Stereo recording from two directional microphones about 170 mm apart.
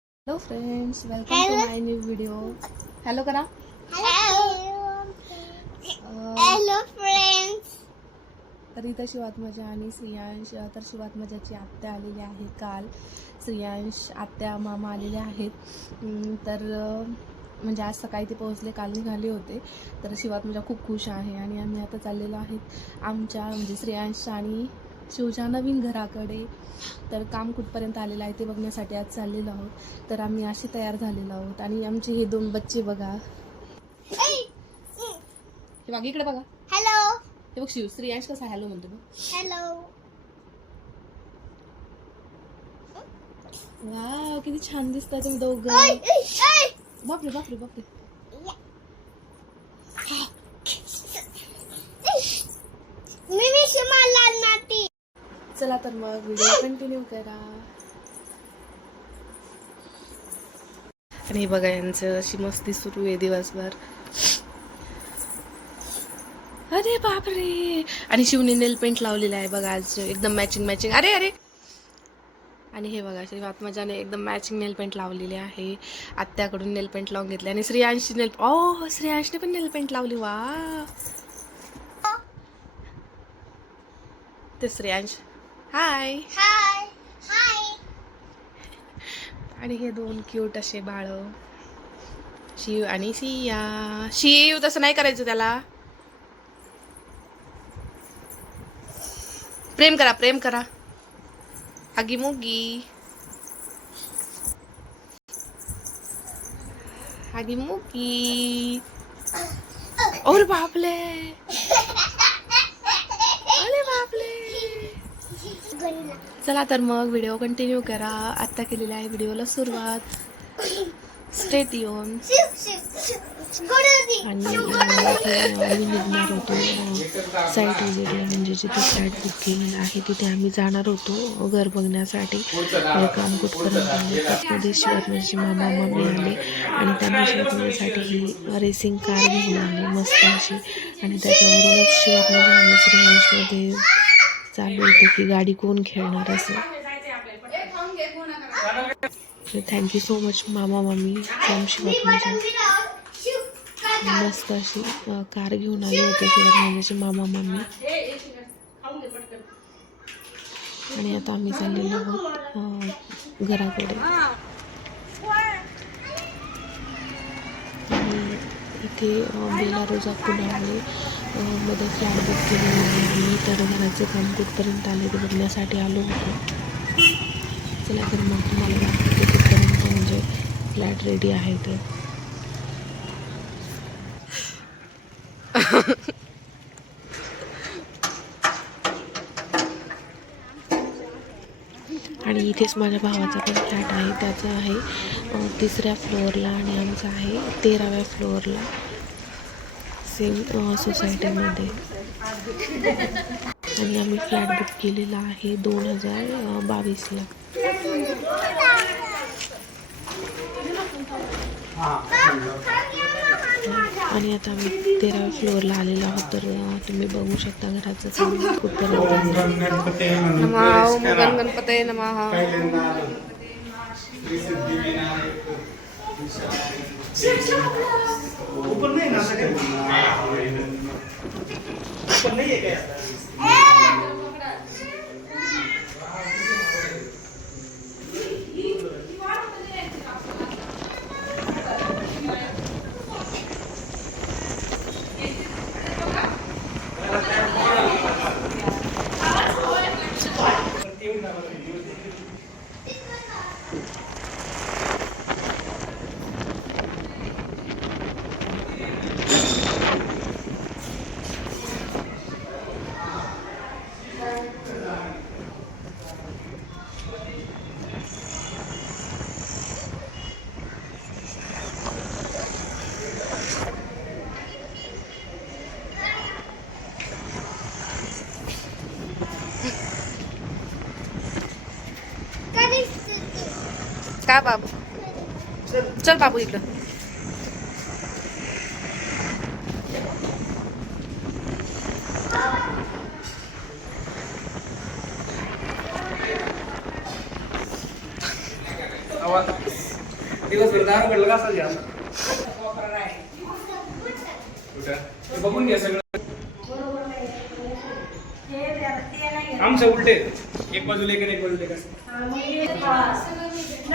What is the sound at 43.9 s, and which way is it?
A woman's voice, 40° right (ahead or behind).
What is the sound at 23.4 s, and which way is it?
A woman's voice, 5° left (ahead or behind).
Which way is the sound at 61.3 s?
Centre (ahead or behind).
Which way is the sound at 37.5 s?
30° right (ahead or behind).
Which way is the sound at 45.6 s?
5° right (ahead or behind).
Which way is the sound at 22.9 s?
10° right (ahead or behind).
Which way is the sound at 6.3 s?
5° left (ahead or behind).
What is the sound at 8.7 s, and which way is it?
A woman's voice, 15° right (ahead or behind).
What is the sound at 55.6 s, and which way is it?
Speech, 15° right (ahead or behind).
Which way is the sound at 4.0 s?
5° left (ahead or behind).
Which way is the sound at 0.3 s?
15° right (ahead or behind).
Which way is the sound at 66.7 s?
10° left (ahead or behind).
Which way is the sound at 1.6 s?
15° right (ahead or behind).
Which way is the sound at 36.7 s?
10° right (ahead or behind).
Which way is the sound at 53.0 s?
10° right (ahead or behind).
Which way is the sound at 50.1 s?
35° right (ahead or behind).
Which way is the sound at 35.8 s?
35° right (ahead or behind).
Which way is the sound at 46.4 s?
5° right (ahead or behind).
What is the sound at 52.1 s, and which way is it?
Dog, 30° right (ahead or behind).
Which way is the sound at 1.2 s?
5° left (ahead or behind).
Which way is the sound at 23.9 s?
10° right (ahead or behind).